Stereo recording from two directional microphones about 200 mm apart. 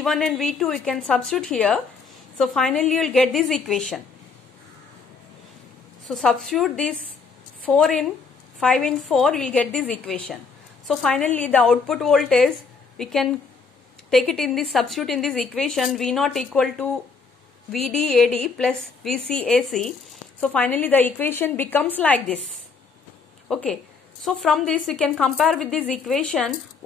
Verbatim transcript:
V one and V two you can substitute here. So finally you will get this equation. So substitute this four in five in four, you will get this equation. So finally the output voltage we can take it in this, substitute in this equation, V naught equal to V D A D plus V C A C. So finally the equation becomes like this. Okay. So from this we can compare with this equation.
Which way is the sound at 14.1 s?
Centre (ahead or behind).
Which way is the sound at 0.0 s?
Centre (ahead or behind).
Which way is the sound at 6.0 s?
Centre (ahead or behind).